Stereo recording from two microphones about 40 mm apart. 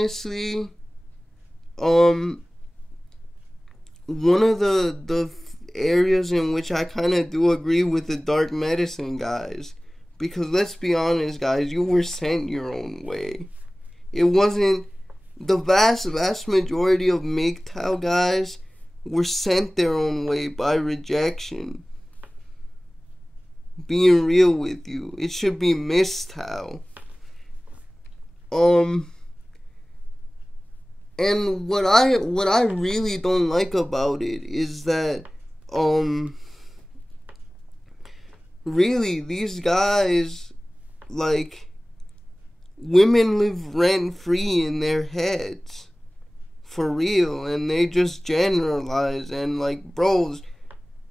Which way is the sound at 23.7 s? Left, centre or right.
Centre.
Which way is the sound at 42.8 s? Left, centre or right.
Centre.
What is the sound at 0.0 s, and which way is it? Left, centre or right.
Speech, centre.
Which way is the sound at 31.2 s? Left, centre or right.
Centre.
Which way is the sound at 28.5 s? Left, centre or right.
Centre.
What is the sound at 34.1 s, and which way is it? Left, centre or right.
Speech, centre.